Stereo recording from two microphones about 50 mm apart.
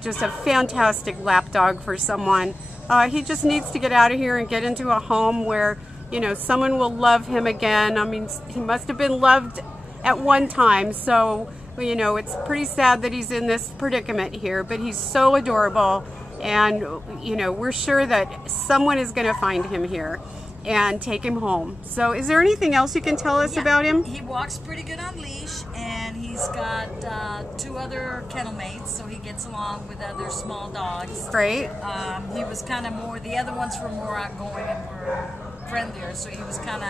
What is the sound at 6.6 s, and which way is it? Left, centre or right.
A woman's voice, centre.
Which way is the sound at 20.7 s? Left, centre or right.
Centre.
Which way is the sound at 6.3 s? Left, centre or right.
Right.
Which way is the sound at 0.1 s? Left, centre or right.
Centre.